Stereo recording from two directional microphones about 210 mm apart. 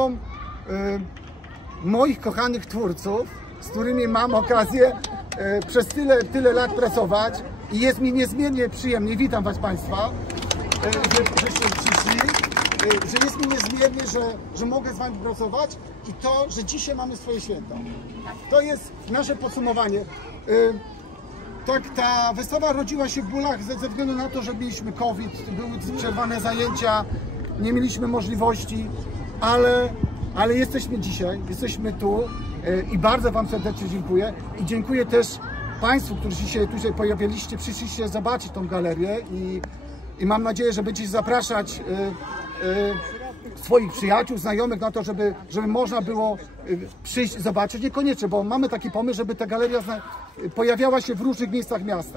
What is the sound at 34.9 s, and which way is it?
Speech, 10° right (ahead or behind).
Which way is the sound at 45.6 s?
15° right (ahead or behind).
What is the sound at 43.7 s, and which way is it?
Speech, 10° right (ahead or behind).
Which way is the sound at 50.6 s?
15° right (ahead or behind).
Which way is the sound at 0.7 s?
Centre (ahead or behind).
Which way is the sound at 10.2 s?
50° right (ahead or behind).